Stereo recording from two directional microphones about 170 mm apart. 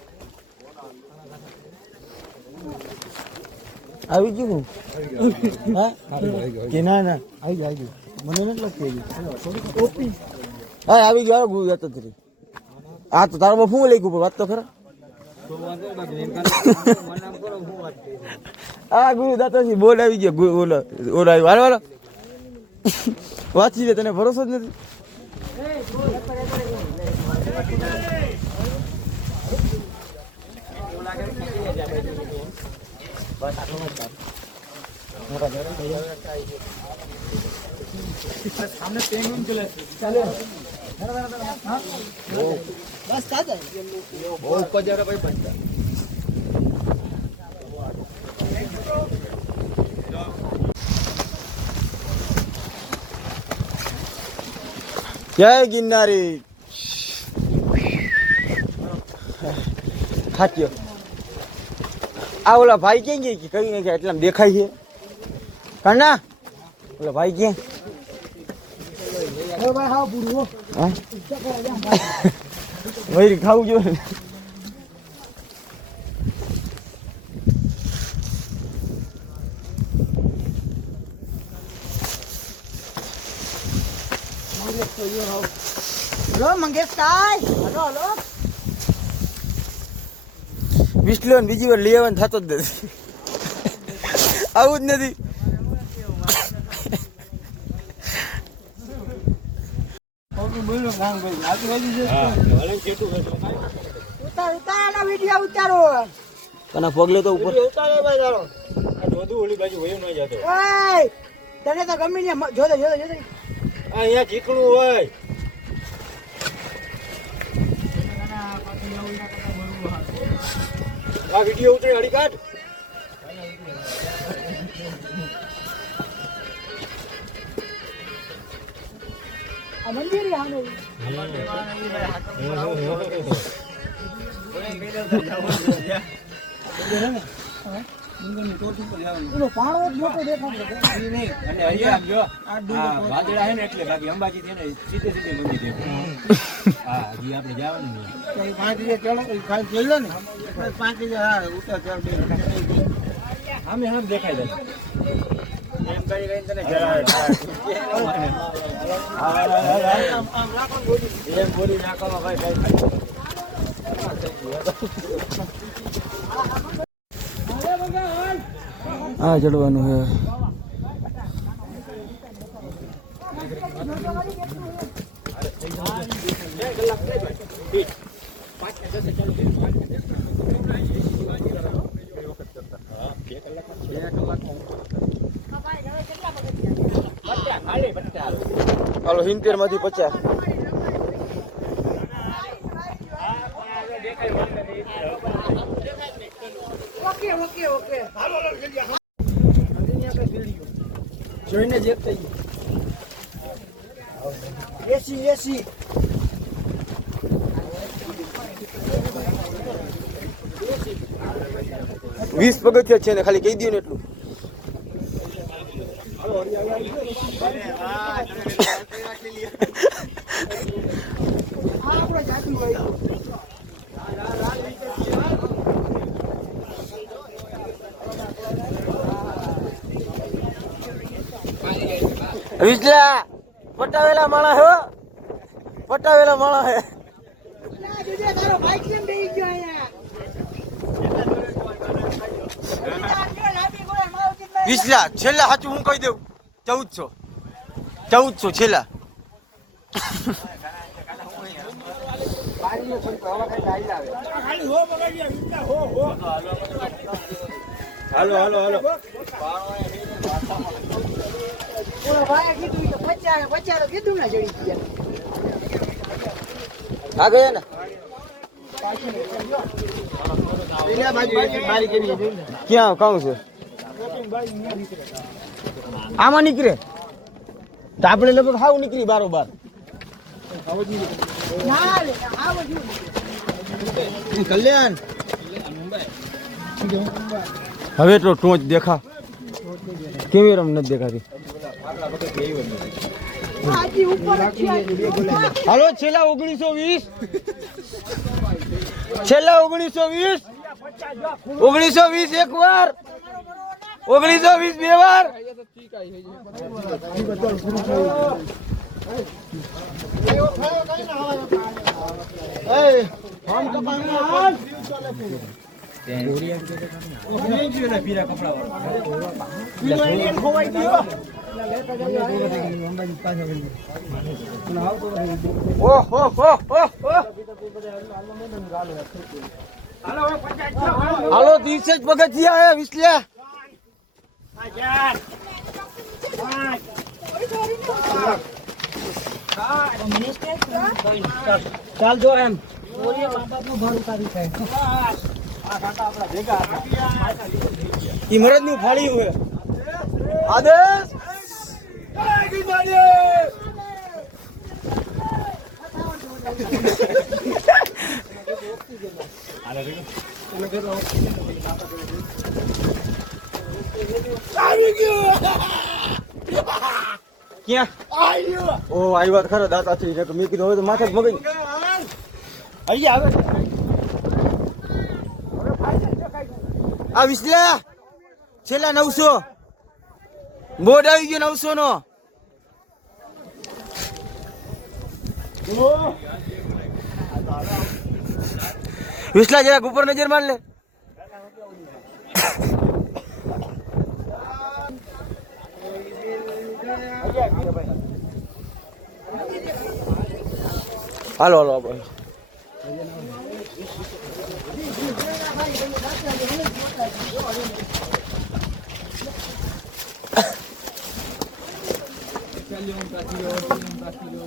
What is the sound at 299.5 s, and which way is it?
A man's voice, 15° right (ahead or behind).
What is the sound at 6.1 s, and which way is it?
Speech, 55° right (ahead or behind).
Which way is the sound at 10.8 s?
25° right (ahead or behind).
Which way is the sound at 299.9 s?
Centre (ahead or behind).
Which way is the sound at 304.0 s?
Centre (ahead or behind).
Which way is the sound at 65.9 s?
15° left (ahead or behind).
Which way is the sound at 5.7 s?
35° right (ahead or behind).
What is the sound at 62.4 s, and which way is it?
A man's voice, 5° left (ahead or behind).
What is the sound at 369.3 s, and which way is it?
Speech, 15° right (ahead or behind).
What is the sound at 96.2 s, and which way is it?
Throat clearing, 10° right (ahead or behind).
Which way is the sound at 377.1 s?
15° left (ahead or behind).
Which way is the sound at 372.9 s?
35° right (ahead or behind).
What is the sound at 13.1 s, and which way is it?
A man's voice, 15° right (ahead or behind).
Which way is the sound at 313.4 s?
75° right (ahead or behind).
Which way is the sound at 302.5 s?
10° left (ahead or behind).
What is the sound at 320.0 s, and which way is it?
Speech, 10° left (ahead or behind).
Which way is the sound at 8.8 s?
20° right (ahead or behind).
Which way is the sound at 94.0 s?
5° right (ahead or behind).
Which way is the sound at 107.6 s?
40° right (ahead or behind).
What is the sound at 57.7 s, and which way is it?
Whistling, centre (ahead or behind).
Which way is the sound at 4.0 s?
10° right (ahead or behind).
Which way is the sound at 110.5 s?
5° right (ahead or behind).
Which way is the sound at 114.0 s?
50° right (ahead or behind).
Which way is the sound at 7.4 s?
35° right (ahead or behind).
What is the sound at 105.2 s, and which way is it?
A man's voice, 5° right (ahead or behind).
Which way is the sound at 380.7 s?
10° left (ahead or behind).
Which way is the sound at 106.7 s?
35° left (ahead or behind).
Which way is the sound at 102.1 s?
45° right (ahead or behind).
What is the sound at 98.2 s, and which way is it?
Sniff, 5° right (ahead or behind).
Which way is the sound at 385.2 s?
40° left (ahead or behind).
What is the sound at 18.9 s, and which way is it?
A man's voice, 15° left (ahead or behind).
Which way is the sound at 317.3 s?
90° left.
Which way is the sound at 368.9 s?
Centre (ahead or behind).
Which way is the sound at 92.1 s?
10° left (ahead or behind).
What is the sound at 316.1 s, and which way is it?
A man's voice, 5° right (ahead or behind).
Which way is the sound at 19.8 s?
Centre (ahead or behind).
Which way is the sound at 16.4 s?
15° right (ahead or behind).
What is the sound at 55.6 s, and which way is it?
Speech, 20° left (ahead or behind).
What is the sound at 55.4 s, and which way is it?
Speech, 10° left (ahead or behind).